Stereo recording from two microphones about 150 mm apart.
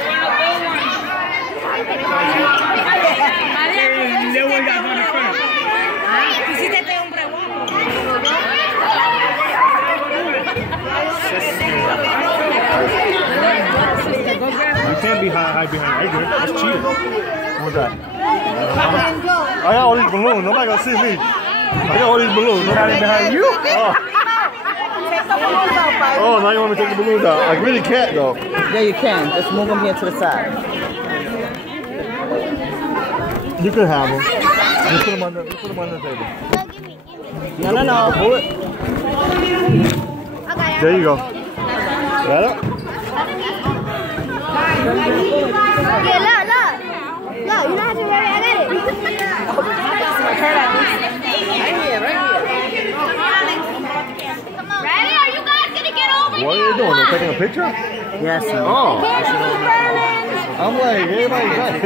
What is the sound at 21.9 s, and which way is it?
Speech, 20° left (ahead or behind).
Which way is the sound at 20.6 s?
25° left (ahead or behind).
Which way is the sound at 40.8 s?
15° right (ahead or behind).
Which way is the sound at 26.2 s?
10° right (ahead or behind).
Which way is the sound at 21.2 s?
35° left (ahead or behind).